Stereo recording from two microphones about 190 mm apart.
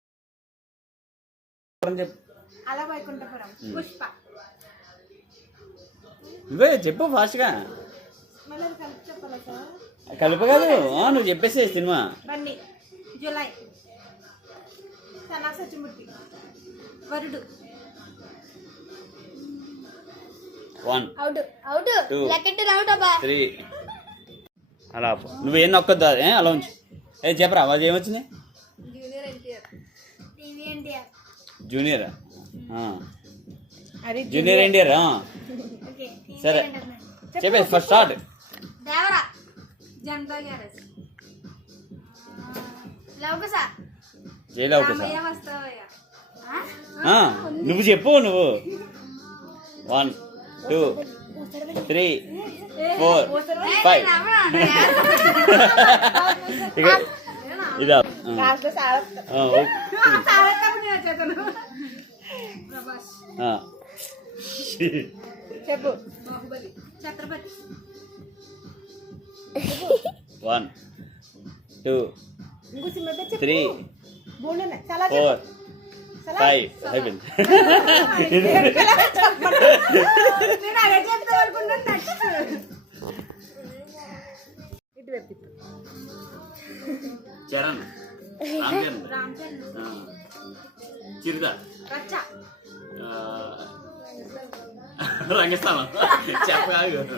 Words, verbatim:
అలా వైకుంఠపురం పుష్ప నువ్వే చెప్పు ఫాస్ట్గా కలిప కాదు నువ్వు చెప్పేసే సినిమా బన్నీ జూలై సనా సచిమూర్తి వరుడు వన్ అవుట్ అవుట్ లెక్కెట్ అవుట్ అబ్బా త్రీ అలా నువ్వేం నొక్కద్దు ఏ అలా ఉంచు ఏ చెప్పరా అది ఏమొచ్చింది junior NTR TV NTR junior junior NTR సరే చెప్పే first start Devara Janata garage Lavakusa జై లవకుశ నువ్వు చెప్పు నువ్వు one two three four five ఇదా చెప్పు Chhatrapati one two three four five అయిపోయింది చరణ్ చిరుత రంగస్థానం చెప్పగా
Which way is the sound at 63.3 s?
35° right (ahead or behind).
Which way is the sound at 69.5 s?
Centre (ahead or behind).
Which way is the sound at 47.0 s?
40° right (ahead or behind).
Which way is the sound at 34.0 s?
30° right (ahead or behind).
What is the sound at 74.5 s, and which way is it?
Speech, 15° right (ahead or behind).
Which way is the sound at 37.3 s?
30° right (ahead or behind).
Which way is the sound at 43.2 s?
15° right (ahead or behind).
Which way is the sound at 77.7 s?
20° right (ahead or behind).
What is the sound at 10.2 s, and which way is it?
Speech, 25° right (ahead or behind).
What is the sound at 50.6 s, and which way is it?
Speech, 35° right (ahead or behind).